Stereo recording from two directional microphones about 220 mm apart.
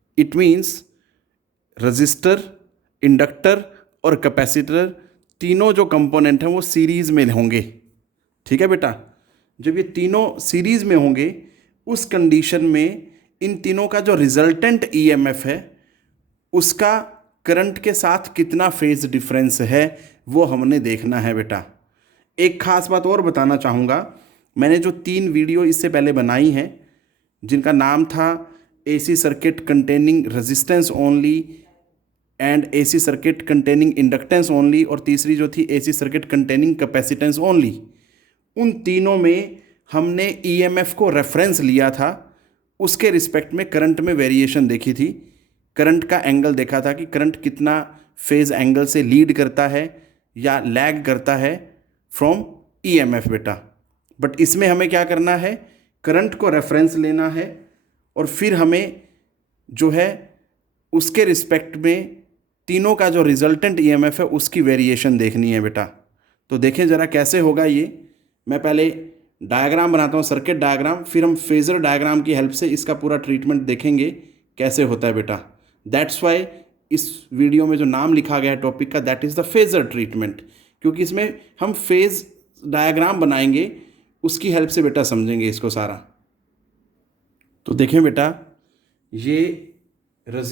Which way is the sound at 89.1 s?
50° right (ahead or behind).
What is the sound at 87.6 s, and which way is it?
A man's voice, 25° right (ahead or behind).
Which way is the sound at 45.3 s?
45° right (ahead or behind).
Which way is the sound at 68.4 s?
30° right (ahead or behind).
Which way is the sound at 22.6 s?
40° right (ahead or behind).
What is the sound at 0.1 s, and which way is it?
A man's voice, 45° right (ahead or behind).